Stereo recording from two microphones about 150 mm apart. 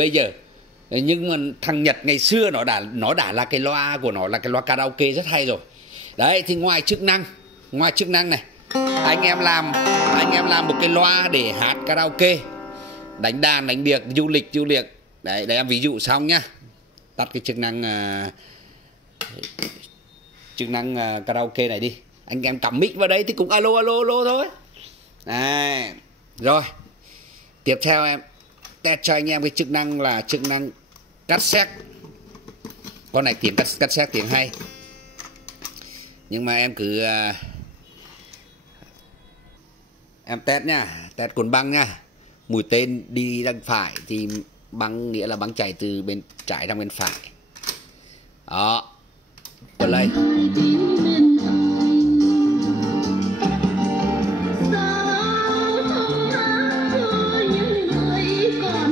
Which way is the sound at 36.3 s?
65° right (ahead or behind).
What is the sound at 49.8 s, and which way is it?
Music, 50° left (ahead or behind).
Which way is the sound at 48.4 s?
45° left (ahead or behind).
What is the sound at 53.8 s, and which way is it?
Music, 15° right (ahead or behind).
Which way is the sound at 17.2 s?
70° right (ahead or behind).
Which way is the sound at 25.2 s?
35° right (ahead or behind).